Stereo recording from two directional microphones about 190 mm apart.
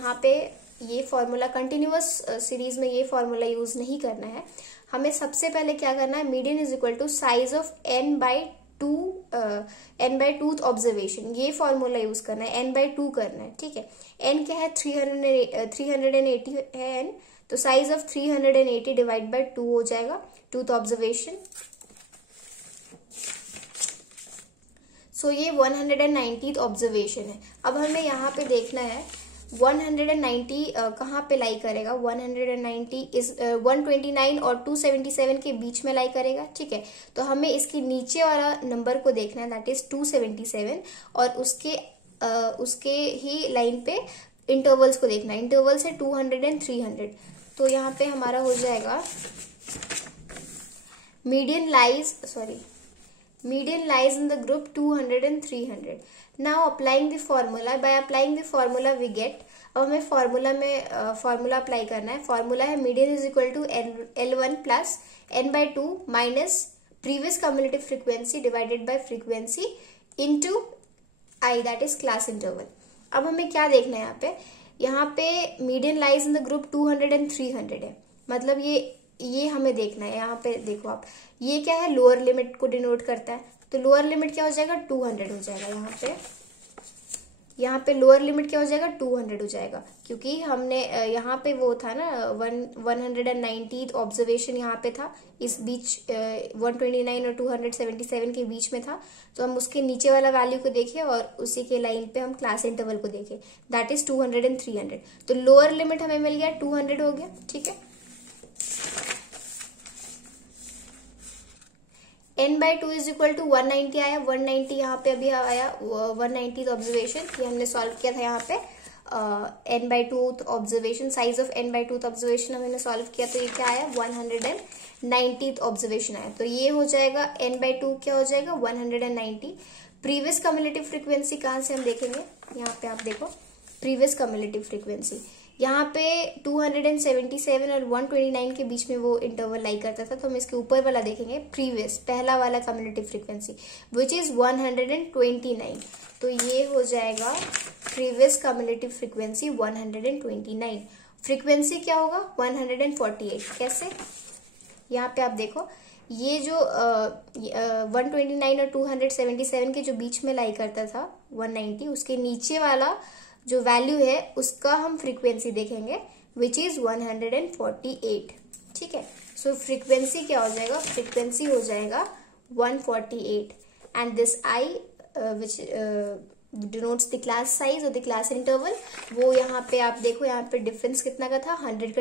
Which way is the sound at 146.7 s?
20° left (ahead or behind).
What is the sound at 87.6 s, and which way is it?
A woman's voice, 20° left (ahead or behind).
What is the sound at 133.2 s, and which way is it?
A woman's voice, 25° left (ahead or behind).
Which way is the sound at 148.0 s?
20° left (ahead or behind).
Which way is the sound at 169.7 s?
20° left (ahead or behind).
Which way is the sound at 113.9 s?
20° left (ahead or behind).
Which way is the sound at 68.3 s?
20° left (ahead or behind).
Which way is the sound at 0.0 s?
15° left (ahead or behind).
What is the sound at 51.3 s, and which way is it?
A woman's voice, 20° left (ahead or behind).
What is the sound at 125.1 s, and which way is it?
A woman's voice, 20° left (ahead or behind).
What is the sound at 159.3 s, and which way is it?
A woman's voice, 20° left (ahead or behind).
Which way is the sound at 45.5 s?
20° left (ahead or behind).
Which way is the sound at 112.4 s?
20° left (ahead or behind).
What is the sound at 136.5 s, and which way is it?
A woman's voice, 20° left (ahead or behind).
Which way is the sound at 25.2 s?
20° left (ahead or behind).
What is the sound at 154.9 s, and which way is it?
A woman's voice, 20° left (ahead or behind).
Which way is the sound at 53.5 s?
20° left (ahead or behind).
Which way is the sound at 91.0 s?
20° left (ahead or behind).